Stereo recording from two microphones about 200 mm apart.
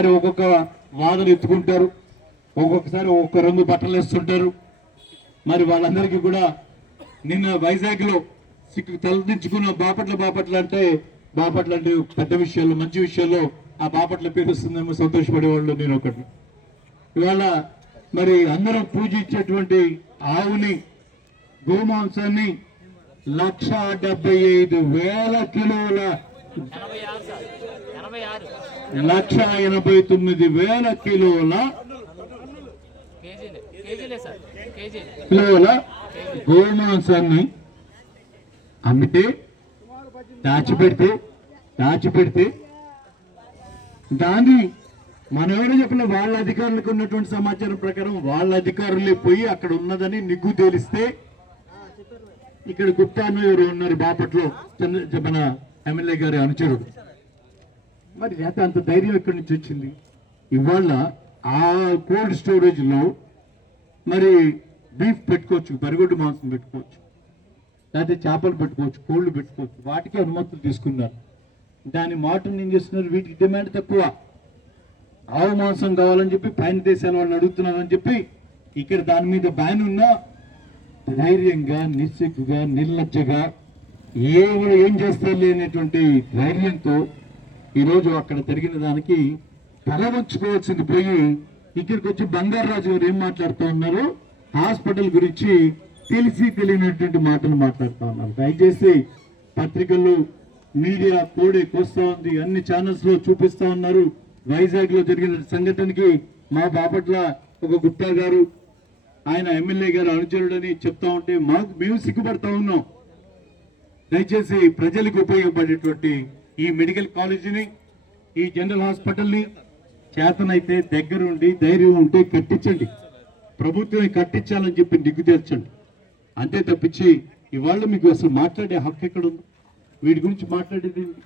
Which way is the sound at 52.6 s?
55° left (ahead or behind).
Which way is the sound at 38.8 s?
60° left (ahead or behind).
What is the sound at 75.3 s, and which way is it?
A man's voice, 60° left (ahead or behind).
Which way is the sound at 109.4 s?
60° left (ahead or behind).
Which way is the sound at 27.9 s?
5° left (ahead or behind).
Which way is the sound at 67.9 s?
60° left (ahead or behind).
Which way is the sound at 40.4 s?
60° left (ahead or behind).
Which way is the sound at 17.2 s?
55° left (ahead or behind).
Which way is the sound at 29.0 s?
60° left (ahead or behind).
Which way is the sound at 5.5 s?
55° left (ahead or behind).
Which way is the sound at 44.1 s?
55° left (ahead or behind).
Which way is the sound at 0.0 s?
55° left (ahead or behind).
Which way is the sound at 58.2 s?
55° left (ahead or behind).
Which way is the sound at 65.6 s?
60° left (ahead or behind).